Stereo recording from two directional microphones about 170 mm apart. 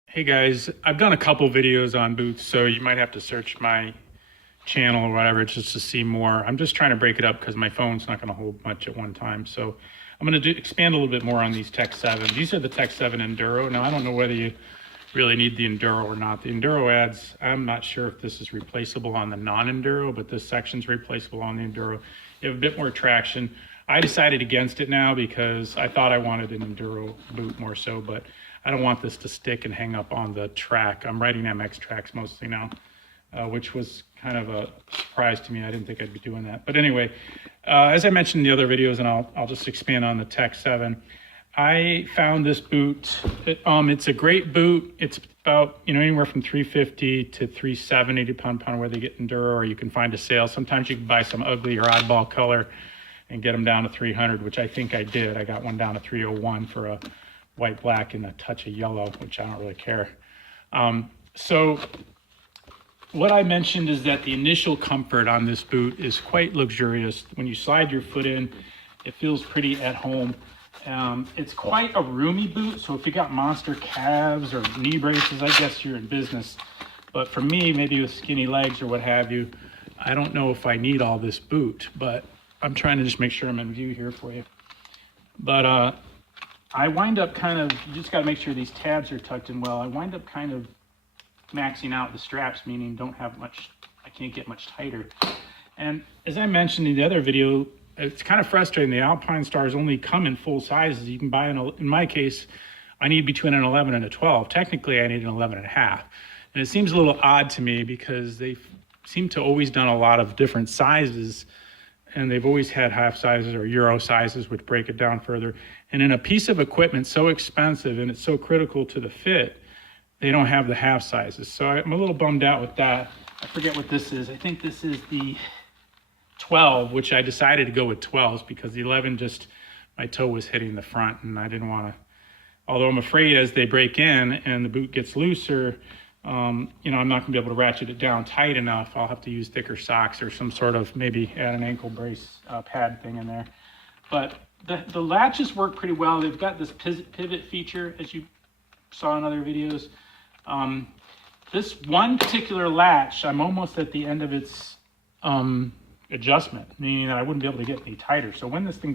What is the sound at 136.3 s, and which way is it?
Speech, 45° right (ahead or behind).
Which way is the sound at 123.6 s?
30° right (ahead or behind).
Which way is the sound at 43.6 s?
40° right (ahead or behind).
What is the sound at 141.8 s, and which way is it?
Speech, 25° right (ahead or behind).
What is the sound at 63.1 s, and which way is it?
Speech, 45° right (ahead or behind).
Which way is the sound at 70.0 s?
25° right (ahead or behind).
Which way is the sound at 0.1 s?
50° right (ahead or behind).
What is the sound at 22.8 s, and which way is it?
Speech, 50° right (ahead or behind).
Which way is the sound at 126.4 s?
35° right (ahead or behind).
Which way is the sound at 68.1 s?
45° right (ahead or behind).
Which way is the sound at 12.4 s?
50° right (ahead or behind).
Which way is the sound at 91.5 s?
10° right (ahead or behind).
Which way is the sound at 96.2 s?
40° right (ahead or behind).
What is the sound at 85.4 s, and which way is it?
Speech, 45° right (ahead or behind).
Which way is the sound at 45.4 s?
55° right (ahead or behind).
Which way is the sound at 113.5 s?
55° right (ahead or behind).